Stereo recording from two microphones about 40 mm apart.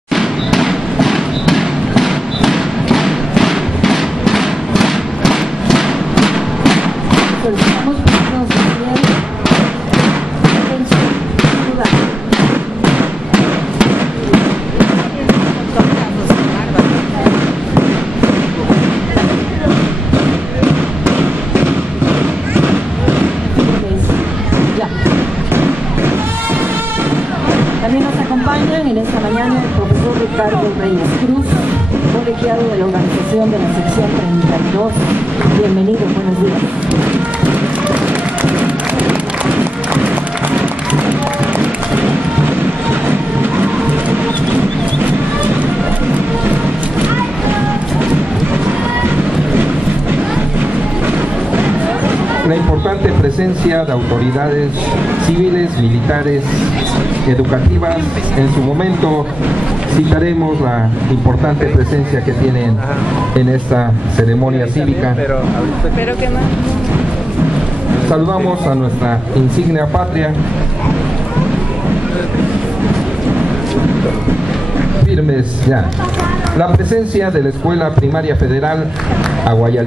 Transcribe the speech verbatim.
Solicitamos presencia social. Atención, lugar. Ya. También nos acompañan en esta mañana el profesor Ricardo Reyes Cruz, colegiado de la organización de la sección treinta y dos. Bienvenido, buenos días. La importante presencia de autoridades civiles, militares, educativas. En su momento citaremos la importante presencia que tienen en esta ceremonia cívica. Saludamos a nuestra insignia patria. Firmes ya. La presencia de la Escuela Primaria Federal Aguayalí.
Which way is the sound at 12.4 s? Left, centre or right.
Right.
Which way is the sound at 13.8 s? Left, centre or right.
Right.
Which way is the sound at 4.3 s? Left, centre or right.
Centre.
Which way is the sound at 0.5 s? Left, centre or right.
Centre.